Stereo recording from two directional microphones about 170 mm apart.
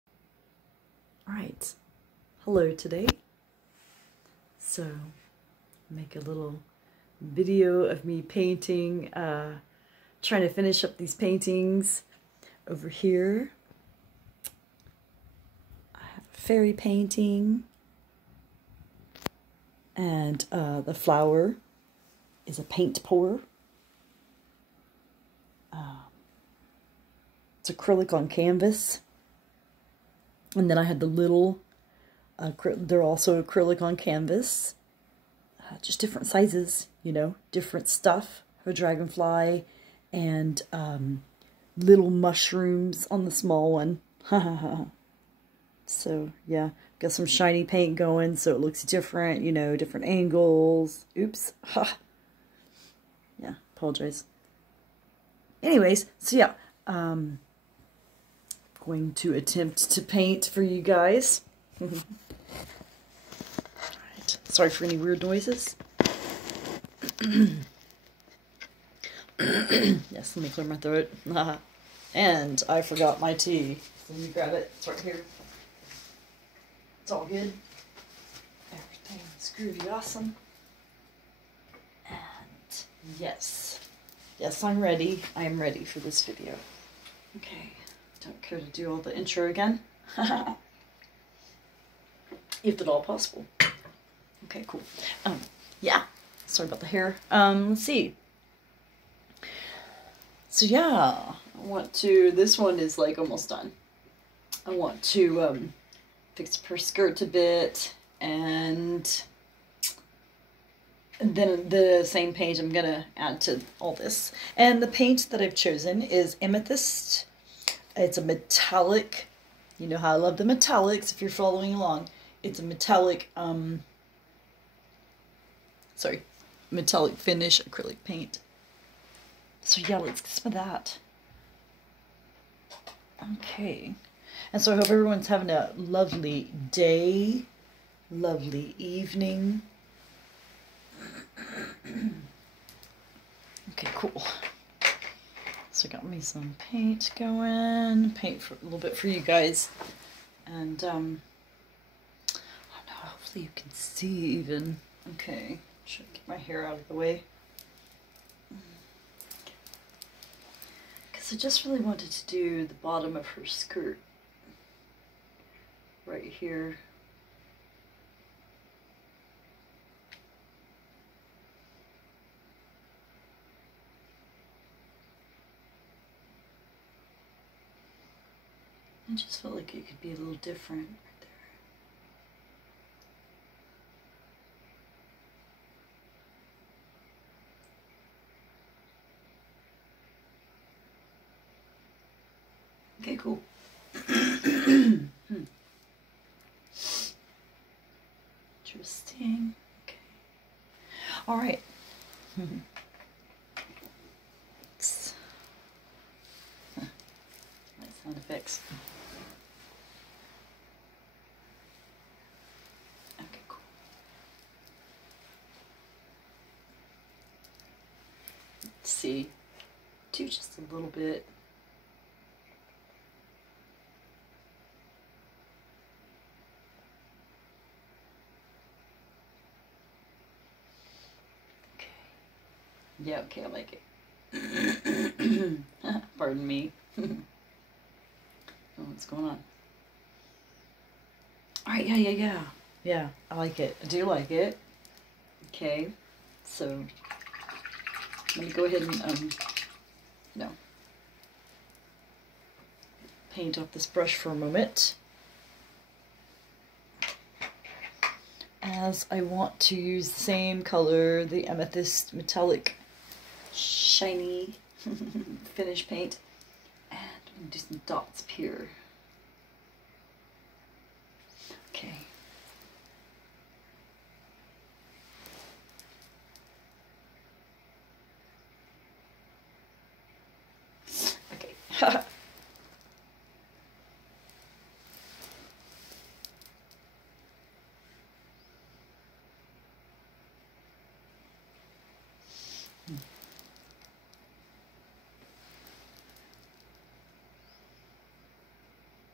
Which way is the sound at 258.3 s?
15° right (ahead or behind).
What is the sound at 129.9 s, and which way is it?
Speech, 5° right (ahead or behind).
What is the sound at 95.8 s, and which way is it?
Speech, 35° right (ahead or behind).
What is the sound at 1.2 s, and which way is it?
Speech, 20° right (ahead or behind).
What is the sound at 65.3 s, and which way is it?
Speech, 45° right (ahead or behind).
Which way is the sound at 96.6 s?
15° right (ahead or behind).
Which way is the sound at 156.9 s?
Centre (ahead or behind).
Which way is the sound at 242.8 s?
20° right (ahead or behind).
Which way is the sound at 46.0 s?
20° right (ahead or behind).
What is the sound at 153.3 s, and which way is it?
Speech, 35° right (ahead or behind).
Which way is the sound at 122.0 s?
35° right (ahead or behind).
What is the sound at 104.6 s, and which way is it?
Speech, centre (ahead or behind).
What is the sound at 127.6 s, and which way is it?
Speech, 20° right (ahead or behind).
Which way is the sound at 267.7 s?
30° right (ahead or behind).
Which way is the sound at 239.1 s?
Centre (ahead or behind).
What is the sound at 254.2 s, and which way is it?
Speech, 20° right (ahead or behind).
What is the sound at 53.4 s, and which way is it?
Speech, 15° right (ahead or behind).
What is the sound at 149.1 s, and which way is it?
Speech, 55° right (ahead or behind).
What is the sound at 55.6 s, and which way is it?
Speech, 20° right (ahead or behind).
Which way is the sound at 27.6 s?
20° right (ahead or behind).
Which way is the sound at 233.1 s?
Centre (ahead or behind).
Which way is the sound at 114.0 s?
35° right (ahead or behind).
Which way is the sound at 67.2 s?
40° right (ahead or behind).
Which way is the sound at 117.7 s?
15° right (ahead or behind).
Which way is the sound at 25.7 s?
30° right (ahead or behind).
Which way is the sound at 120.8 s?
25° right (ahead or behind).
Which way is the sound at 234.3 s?
Centre (ahead or behind).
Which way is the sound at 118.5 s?
35° right (ahead or behind).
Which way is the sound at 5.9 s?
10° right (ahead or behind).